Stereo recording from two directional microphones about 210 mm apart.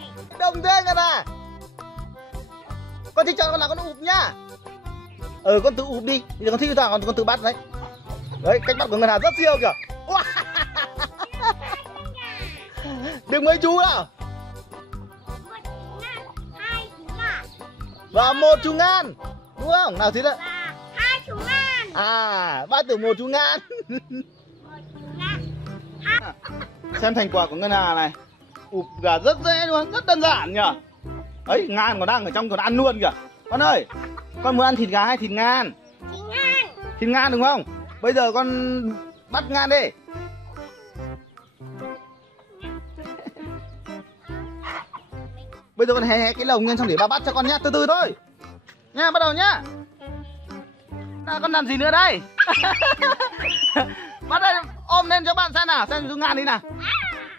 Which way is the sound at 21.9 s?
15° left (ahead or behind).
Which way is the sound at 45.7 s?
15° left (ahead or behind).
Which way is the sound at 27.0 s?
15° left (ahead or behind).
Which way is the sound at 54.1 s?
10° left (ahead or behind).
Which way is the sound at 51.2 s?
10° left (ahead or behind).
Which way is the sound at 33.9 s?
Centre (ahead or behind).